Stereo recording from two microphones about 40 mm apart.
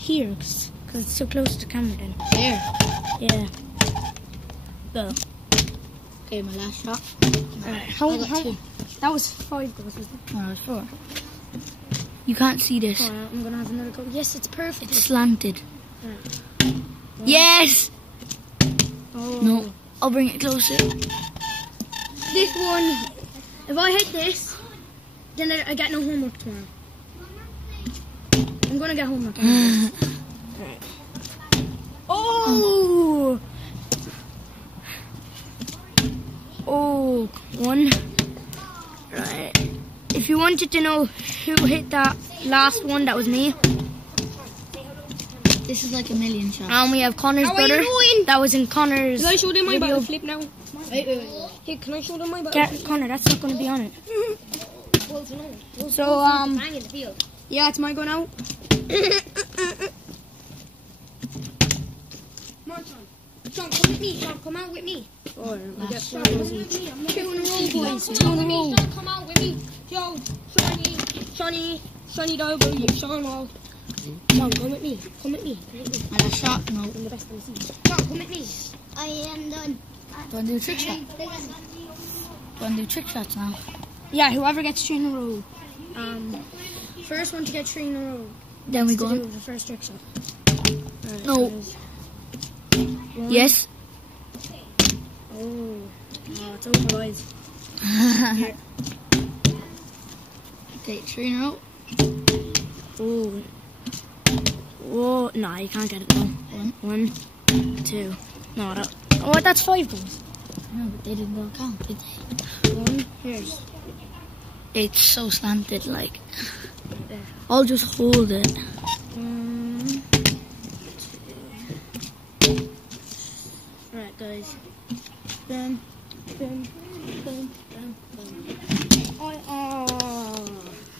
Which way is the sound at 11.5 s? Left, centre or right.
Left.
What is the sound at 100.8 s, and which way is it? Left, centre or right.
Speech, left.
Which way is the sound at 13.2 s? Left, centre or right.
Left.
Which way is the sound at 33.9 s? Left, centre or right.
Left.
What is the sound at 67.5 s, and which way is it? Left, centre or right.
Speech, centre.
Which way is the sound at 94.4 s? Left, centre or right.
Left.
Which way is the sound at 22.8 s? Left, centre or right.
Left.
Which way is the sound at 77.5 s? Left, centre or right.
Left.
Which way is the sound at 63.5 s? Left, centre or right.
Left.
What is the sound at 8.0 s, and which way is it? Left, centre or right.
Speech, left.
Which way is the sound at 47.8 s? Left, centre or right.
Right.